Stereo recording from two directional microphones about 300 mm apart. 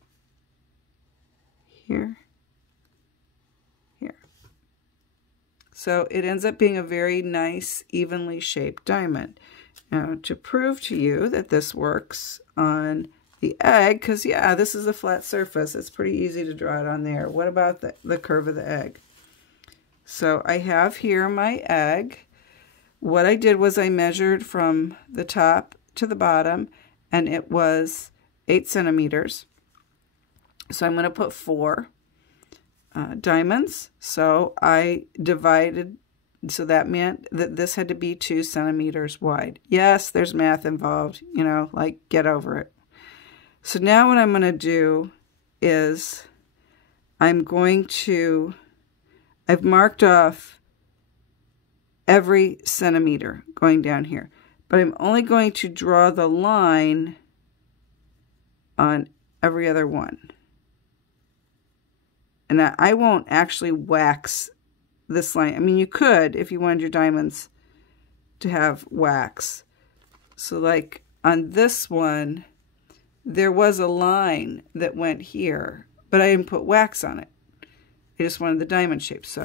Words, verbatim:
here, here. So it ends up being a very nice, evenly shaped diamond. Now, to prove to you that this works on the egg, because yeah, this is a flat surface, it's pretty easy to draw it on there. What about the, the curve of the egg? So I have here my egg. What I did was I measured from the top to the bottom, and it was eight centimeters. So I'm going to put four uh, diamonds. So I divided, so that meant that this had to be two centimeters wide. Yes, there's math involved, you know, like get over it. So now what I'm going to do is I'm going to, I've marked off every centimeter going down here, but I'm only going to draw the line on every other one. And I, I won't actually wax this line. I mean, you could if you wanted your diamonds to have wax. So like on this one, there was a line that went here, but I didn't put wax on it. I just wanted the diamond shape. So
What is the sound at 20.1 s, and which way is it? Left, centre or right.
Speech, left.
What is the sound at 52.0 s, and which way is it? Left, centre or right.
Speech, left.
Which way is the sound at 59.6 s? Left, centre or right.
Left.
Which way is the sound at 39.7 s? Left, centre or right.
Left.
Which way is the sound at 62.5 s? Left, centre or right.
Left.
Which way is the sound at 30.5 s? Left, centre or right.
Left.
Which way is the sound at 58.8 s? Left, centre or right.
Left.